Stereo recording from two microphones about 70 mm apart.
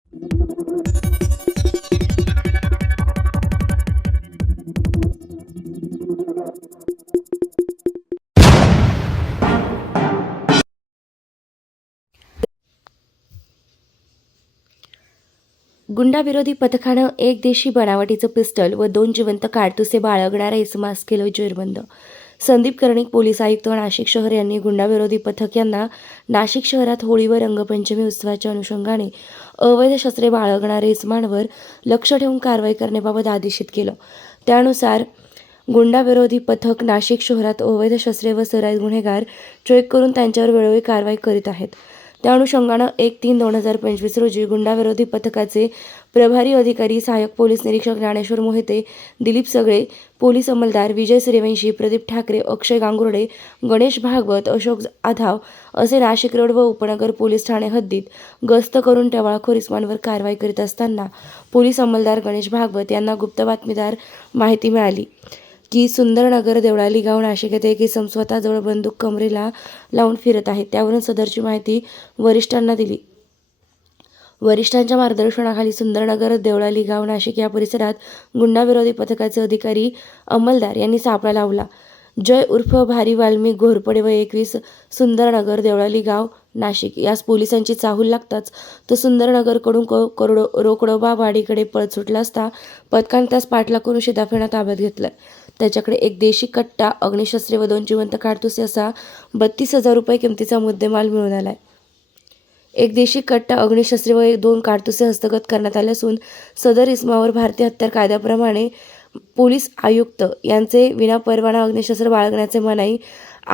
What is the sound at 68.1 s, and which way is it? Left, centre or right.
Speech, left.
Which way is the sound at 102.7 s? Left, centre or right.
Left.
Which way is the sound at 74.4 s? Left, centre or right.
Left.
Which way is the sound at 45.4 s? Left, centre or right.
Left.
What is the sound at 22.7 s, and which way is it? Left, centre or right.
Speech, left.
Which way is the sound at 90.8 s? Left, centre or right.
Left.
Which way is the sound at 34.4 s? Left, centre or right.
Left.